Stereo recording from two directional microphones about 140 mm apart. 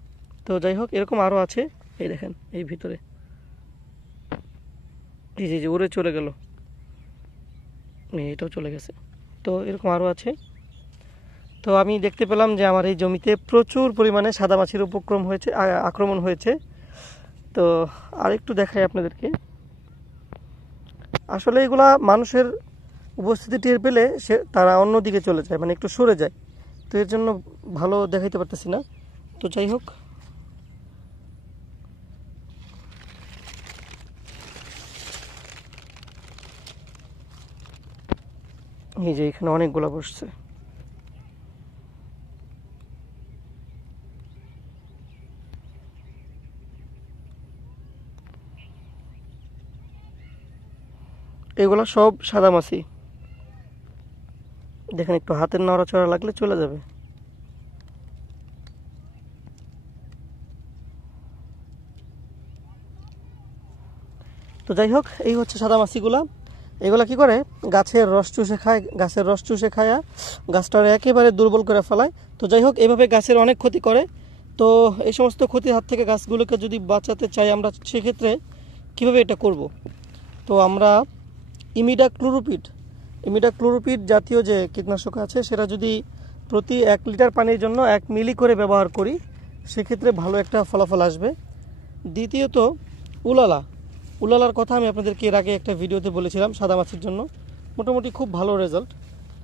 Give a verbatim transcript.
তো যাই হোক, এরকম আরও আছে, এই দেখেন এই ভিতরে, জি জি জি উড়ে চলে গেল, এটাও চলে গেছে। তো এরকম আরও আছে। তো আমি দেখতে পেলাম যে আমার এই জমিতে প্রচুর পরিমাণে সাদামাছির উপক্রম হয়েছে, আক্রমণ হয়েছে। তো আরেকটু দেখাই আপনাদেরকে। আসলে এগুলা মানুষের উপস্থিতি টের পেলে সে তারা অন্যদিকে চলে যায়, মানে একটু সরে যায়। তো এর জন্য ভালো দেখাইতে পারতেছি না। তো যাই হোক, এই যে এখানে অনেকগুলা বসছে। এগুলা সব সাদামাছি, দেখেন একটু হাতের নড়াচড়া লাগলে চলে যাবে। তো যাই হোক, এই হচ্ছে সাদামাছিগুলা। এগুলা কি করে, গাছের রস চুষে খায়, গাছের রস চুষে খায়া গাছটার একেবারে দুর্বল করে ফেলায়। তো যাই হোক, এইভাবে গাছের অনেক ক্ষতি করে। তো এই সমস্ত ক্ষতির হাত থেকে গাছগুলোকে যদি বাঁচাতে চাই আমরা, সেক্ষেত্রে কিভাবে এটা করব? তো আমরা ইমিডাক্লোরোপিড ইমিডাক্লোরোপিড জাতীয় যে কীটনাশক আছে, সেটা যদি প্রতি এক লিটার পানির জন্য এক মিলি করে ব্যবহার করি, সেক্ষেত্রে ভালো একটা ফলাফল আসবে। দ্বিতীয়ত উলালা উলালার কথা আমি আপনাদেরকে এর আগে একটা ভিডিওতে বলেছিলাম সাদামাছির জন্য, মোটামুটি খুব ভালো রেজাল্ট।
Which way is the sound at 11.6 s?
Centre (ahead or behind).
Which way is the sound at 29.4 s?
55° right (ahead or behind).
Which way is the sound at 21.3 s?
15° right (ahead or behind).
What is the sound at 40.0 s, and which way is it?
Speech, 10° right (ahead or behind).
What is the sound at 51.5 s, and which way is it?
Speech, 10° right (ahead or behind).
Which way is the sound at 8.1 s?
Centre (ahead or behind).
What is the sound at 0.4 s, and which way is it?
Speech, centre (ahead or behind).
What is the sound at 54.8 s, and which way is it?
Speech, 15° right (ahead or behind).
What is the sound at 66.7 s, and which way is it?
Speech, 25° right (ahead or behind).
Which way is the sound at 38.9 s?
15° right (ahead or behind).